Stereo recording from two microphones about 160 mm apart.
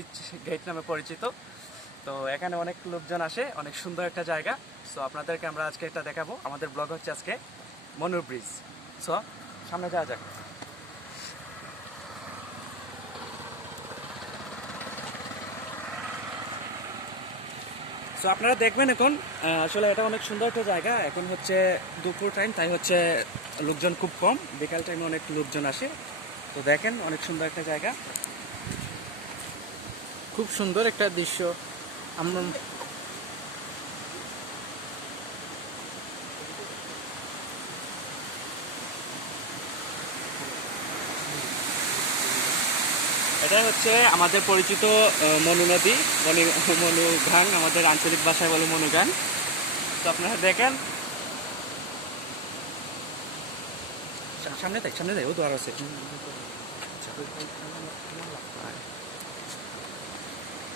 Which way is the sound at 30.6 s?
30° right (ahead or behind).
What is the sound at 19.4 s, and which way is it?
Speech, 50° left (ahead or behind).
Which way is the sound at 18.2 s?
65° left (ahead or behind).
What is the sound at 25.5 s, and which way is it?
Speech, 85° left.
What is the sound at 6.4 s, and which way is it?
Speech, 10° left (ahead or behind).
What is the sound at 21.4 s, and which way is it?
Speech, 90° left.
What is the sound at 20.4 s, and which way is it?
Speech, 60° left (ahead or behind).